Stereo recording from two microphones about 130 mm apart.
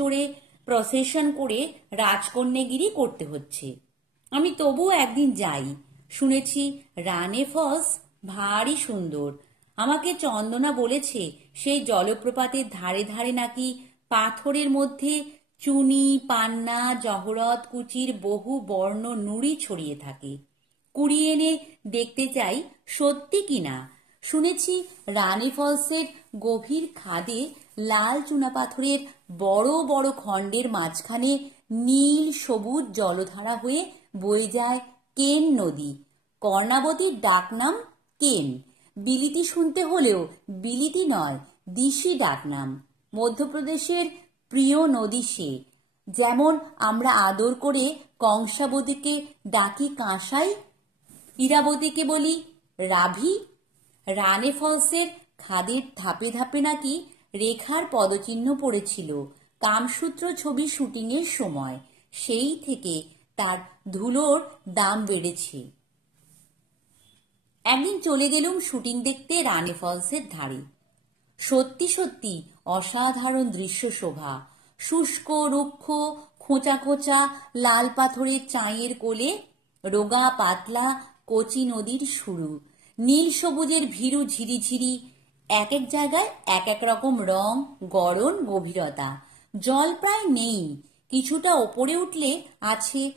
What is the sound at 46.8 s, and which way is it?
A woman's voice, 35° right (ahead or behind).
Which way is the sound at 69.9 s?
40° right (ahead or behind).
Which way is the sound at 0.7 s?
45° right (ahead or behind).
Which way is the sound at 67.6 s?
40° right (ahead or behind).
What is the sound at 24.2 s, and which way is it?
A woman's voice, 35° right (ahead or behind).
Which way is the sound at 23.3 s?
50° right (ahead or behind).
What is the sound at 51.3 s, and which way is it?
A woman's voice, 45° right (ahead or behind).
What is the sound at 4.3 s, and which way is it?
A woman's voice, 45° right (ahead or behind).